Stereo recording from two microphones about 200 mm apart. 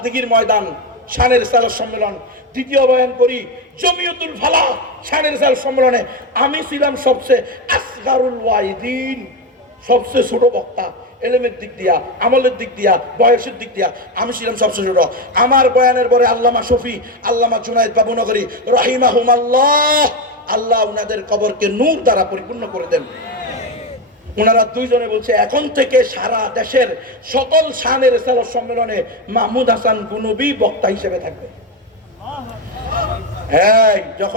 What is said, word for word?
দিঘির ময়দান শানের সালাত সম্মেলন দ্বিতীয় বয়ান করি জমিয়তুল ফালাহ শানের সালাত সম্মেলনে আমি ছিলাম সবচেয়ে আসগারুল ওয়াইদিন, সবচেয়ে ছোট বক্তা। এলেমের দিক দিয়া, আমলের দিক দিয়া, বয়সের দিক দিয়া আমি ছিলাম সবচেয়ে ছোট। আমার বয়ানের পরে আল্লামা শফি, আল্লামা জুনায়েদ বাবুনগরী রাহিমাহুমাল্লাহ, আল্লাহ উনাদের কবরকে নূর দ্বারা পরিপূর্ণ করে দেন। ওনারা দুইজনে বলছে এখন থেকে সারা দেশের সকল শানের সালাত সম্মেলনে মাহমুদ হাসান গুনবী বক্তা হিসেবে থাকবে। হ্যাঁ, যখন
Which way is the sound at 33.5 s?
45° right (ahead or behind).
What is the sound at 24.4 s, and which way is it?
A man's voice, 45° right (ahead or behind).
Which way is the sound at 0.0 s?
45° right (ahead or behind).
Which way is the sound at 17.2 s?
45° right (ahead or behind).